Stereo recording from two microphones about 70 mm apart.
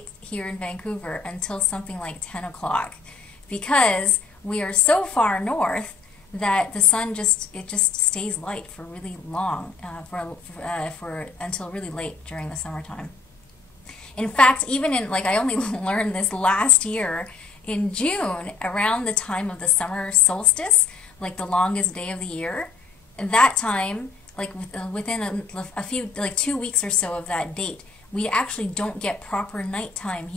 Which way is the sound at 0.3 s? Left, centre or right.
Centre.